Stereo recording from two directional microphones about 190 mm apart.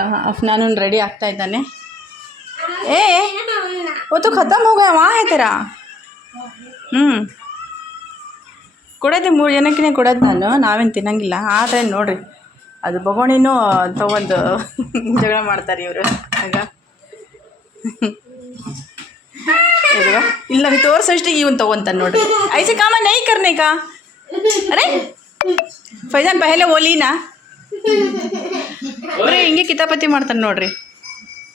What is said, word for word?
Afnan ready ಆಗ್ತಾ ಇದ್ದಾನೆ ए वो तो ख़त्म हो गया वहाँ है तेरा हम्म ಕೊಡೋದು ಮೂರು ಜನಕ್ಕೆ ಕೊಡೋದು ನಾನು ನಾವೇನು ತಿನ್ನಂಗಿಲ್ಲ ಆದರೆ ನೋಡ್ರಿ ಅದು ಬಗೋಣಿನೂ ತಗೊಂಡು ಜಗಳ ಮಾಡ್ತಾರೆ ಇವರು ಆಗ ಇಲ್ಲ ನೀವು ತೋರಿಸೋಷ್ಟೇ ಇವನು ತೊಗೊತಾನೆ ನೋಡ್ರಿ ऐसे काम नहीं करने का अरे फैजान पहले बोली ना ಬರೀ ಹಿಂಗೆ ಕಿತಾಪತಿ ಮಾಡ್ತಾನೆ ನೋಡ್ರಿ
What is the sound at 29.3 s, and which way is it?
Speech, 5° right (ahead or behind).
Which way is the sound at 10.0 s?
20° right (ahead or behind).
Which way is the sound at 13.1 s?
10° right (ahead or behind).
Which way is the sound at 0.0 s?
50° right (ahead or behind).